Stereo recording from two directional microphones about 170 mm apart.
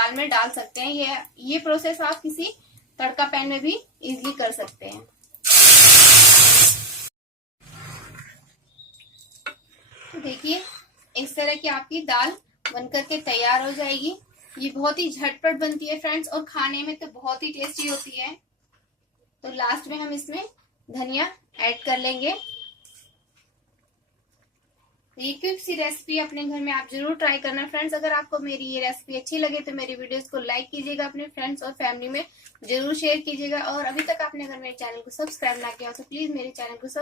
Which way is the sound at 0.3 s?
20° left (ahead or behind).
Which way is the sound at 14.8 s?
25° left (ahead or behind).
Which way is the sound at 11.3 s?
30° left (ahead or behind).